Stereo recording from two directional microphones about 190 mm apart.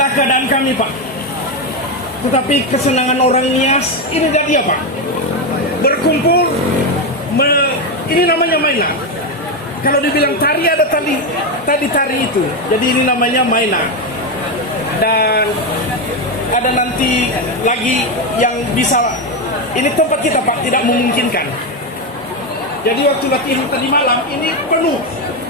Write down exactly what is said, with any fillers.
Keadaan kami, Pak. Tetapi kesenangan orang Nias ini dan dia, Pak. Berkumpul, me, ini namanya mainan. Kalau dibilang tari ada tadi tadi tari itu, jadi ini namanya mainan. Dan ada nanti lagi yang bisa, ini tempat kita, Pak, tidak memungkinkan. Jadi waktu latihan tadi malam ini penuh.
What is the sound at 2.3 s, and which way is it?
A woman's voice, 35° left (ahead or behind).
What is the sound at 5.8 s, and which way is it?
Speech, 55° left (ahead or behind).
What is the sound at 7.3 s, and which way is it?
A man's voice, 55° left (ahead or behind).